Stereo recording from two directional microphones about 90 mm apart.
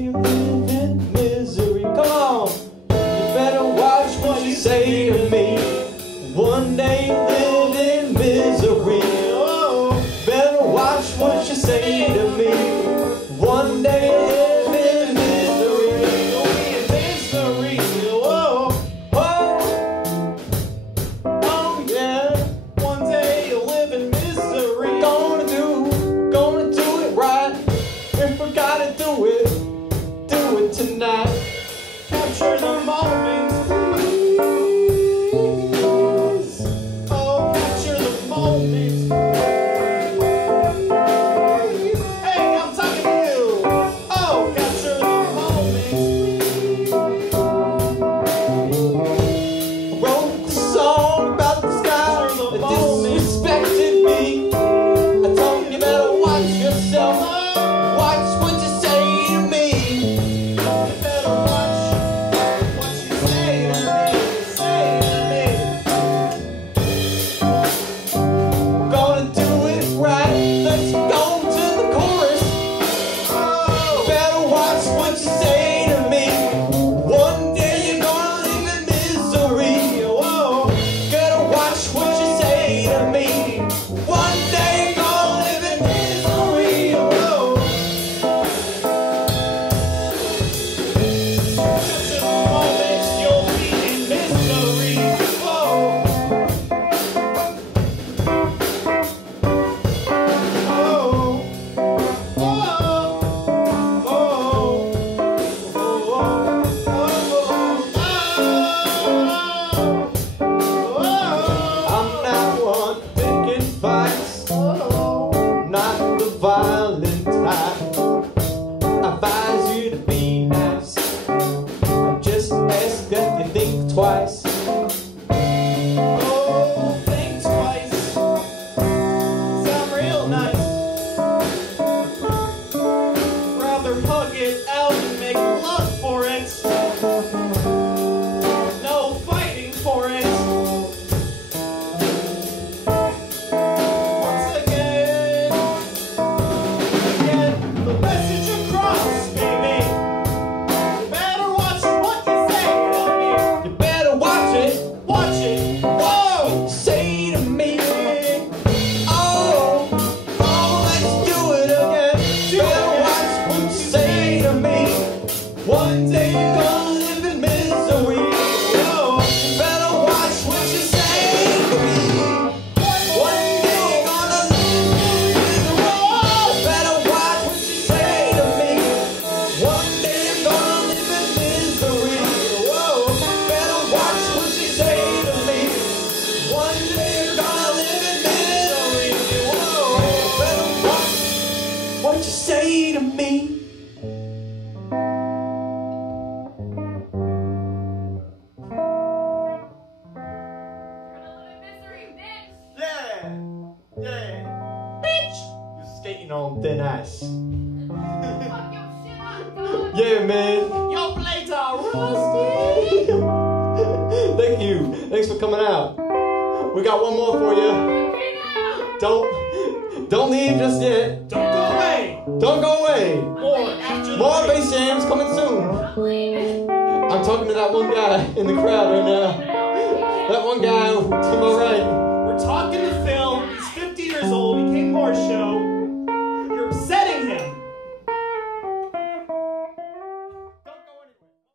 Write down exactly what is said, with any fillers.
And misery, come on, you better watch what you say to me. One day live in misery. Oh, better watch what you say to me. One day live in misery. In misery. Oh, oh, oh yeah. One day you'll live in misery. Gonna do, gonna do it right. If we gotta do it, do it tonight. Capture the moments, please. Oh, capture the moments. Hey, I'm talking to you. Oh, capture the moments, please. I wrote the song about the sky that disrespected me. I told you better watch yourself. Watch what you say to me. You better watch what you say to me. Say to me. Gonna do it right. Let's go to the chorus. Oh, better watch what you say to me. One day you're gonna live in misery. Whoa, better watch what you say to me. One day you're gonna live in misery. Whoa. Capture the moments you'll be in misery. Whoa. Oh. Oh. Oh. Oh. I'm not one picking fights. Not the violent type. I advise you to be nice. Just ask that you think twice. Oh, think twice. Sound real nice. Rather hug it out and make love for it. No fighting for it. Once again, again, the message across, baby. You better watch what you say to me. You better watch it, watch it. Whoa, say to me. Oh, oh, let's do it again. You better watch what you say to me. One day you're gonna live in misery. Oh, you better watch what you say to me. One day you're gonna live in misery. Oh, better watch what you say to me. One day you're gonna live in misery. Whoa, better watch what you say to me. One day you're gonna live in misery. Whoa, better watch what you say to me. Yeah, yeah, bitch, you're skating on thin ice. Fuck your shit up, dog. Yeah, man. Your blades are rusty. Thank you. Thanks for coming out. We got one more for you. Don't, don't leave just yet. Don't go away. Don't go away. More after More bass jams coming soon. I'm talking to that one guy in the crowd right now. That one guy to my right. We're talking to Phil. He's fifty years old. He came to our show. You're upsetting him.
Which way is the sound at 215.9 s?
35° right (ahead or behind).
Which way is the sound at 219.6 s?
5° right (ahead or behind).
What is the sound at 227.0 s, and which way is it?
Speech, 5° right (ahead or behind).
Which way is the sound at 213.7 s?
5° right (ahead or behind).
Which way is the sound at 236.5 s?
5° right (ahead or behind).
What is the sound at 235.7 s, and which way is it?
Music, 35° right (ahead or behind).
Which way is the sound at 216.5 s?
5° right (ahead or behind).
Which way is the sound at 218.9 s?
5° right (ahead or behind).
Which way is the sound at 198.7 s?
35° right (ahead or behind).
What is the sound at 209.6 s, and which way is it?
Music, 5° right (ahead or behind).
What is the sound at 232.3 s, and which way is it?
Music, 5° right (ahead or behind).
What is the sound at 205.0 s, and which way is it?
Music, 5° right (ahead or behind).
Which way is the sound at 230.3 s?
5° right (ahead or behind).